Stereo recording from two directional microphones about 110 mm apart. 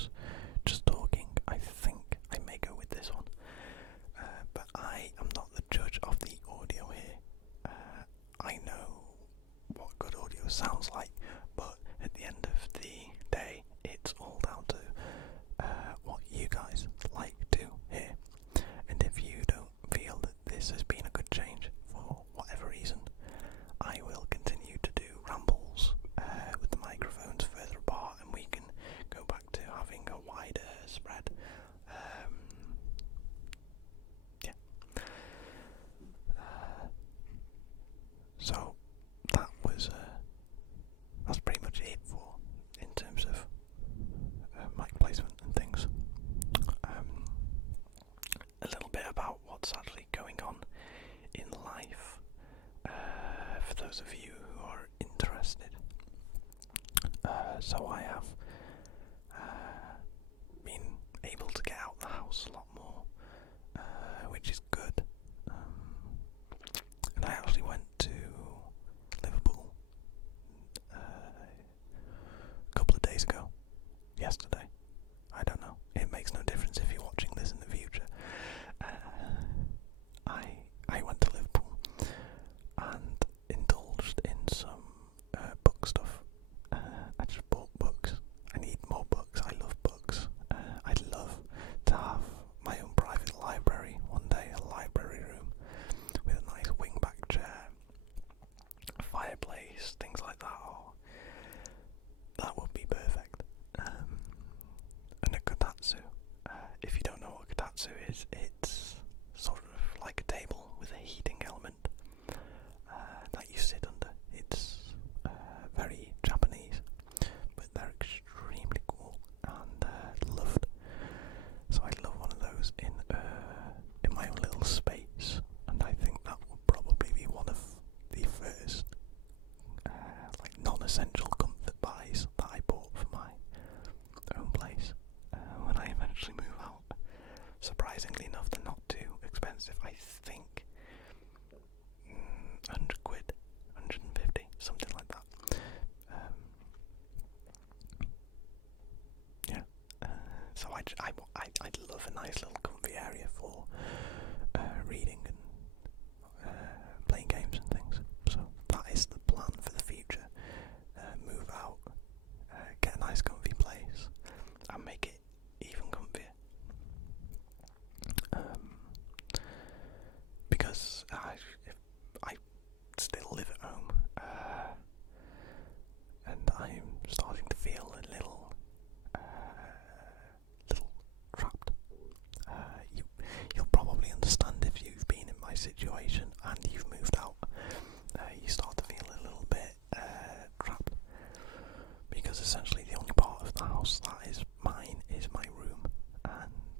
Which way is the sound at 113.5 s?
30° right (ahead or behind).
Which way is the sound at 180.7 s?
25° right (ahead or behind).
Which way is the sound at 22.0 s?
40° right (ahead or behind).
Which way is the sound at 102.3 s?
40° left (ahead or behind).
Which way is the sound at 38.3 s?
55° left (ahead or behind).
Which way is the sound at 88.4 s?
30° right (ahead or behind).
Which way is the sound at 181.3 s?
35° right (ahead or behind).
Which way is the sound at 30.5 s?
60° right (ahead or behind).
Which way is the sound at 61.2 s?
15° left (ahead or behind).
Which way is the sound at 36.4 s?
35° left (ahead or behind).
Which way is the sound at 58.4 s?
35° left (ahead or behind).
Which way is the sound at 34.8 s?
15° left (ahead or behind).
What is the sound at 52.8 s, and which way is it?
Whispering, 10° right (ahead or behind).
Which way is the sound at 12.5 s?
Centre (ahead or behind).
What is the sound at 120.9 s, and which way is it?
Whispering, 40° right (ahead or behind).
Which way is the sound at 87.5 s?
45° right (ahead or behind).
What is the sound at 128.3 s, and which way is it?
Whispering, 50° right (ahead or behind).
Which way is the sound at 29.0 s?
75° left (ahead or behind).